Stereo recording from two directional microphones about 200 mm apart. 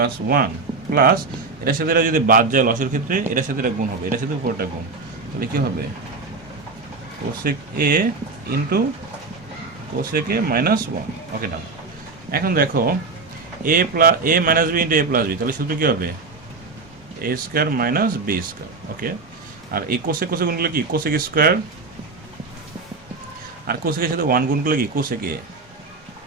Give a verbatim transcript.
Plus one plus এটার সাথে এটা যদি বাদ যায় লসের ক্ষেত্রে এটার সাথে এটা গুণ হবে, এটার সাথে উপরটা গুণ, তাহলে কী হবে কোসেক এ ইন্টু কোসেক এ মাইনাস ওয়ান। ওকে ডান। এখন দেখো এ প্লাস এ মাইনাস বি ইন্টু এ প্লাস বি, তাহলে সূত্র কী হবে এ স্কোয়ার মাইনাস বি স্কোয়ার। ওকে, আর এই কোসেক কোসেক গুণ করলে কি কোসেক স্কোয়ার, আর কোসেকের সাথে ওয়ান গুণ করলে কি কোসেক এ,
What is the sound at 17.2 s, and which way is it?
A man's voice, 50° right (ahead or behind).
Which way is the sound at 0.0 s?
50° right (ahead or behind).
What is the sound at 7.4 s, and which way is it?
A man's voice, 45° right (ahead or behind).